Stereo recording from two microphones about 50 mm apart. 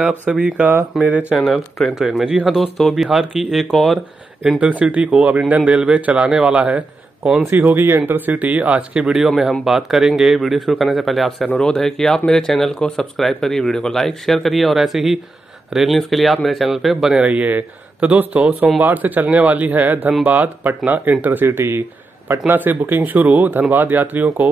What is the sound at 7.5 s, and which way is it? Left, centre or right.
Speech, right.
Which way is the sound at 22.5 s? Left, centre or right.
Right.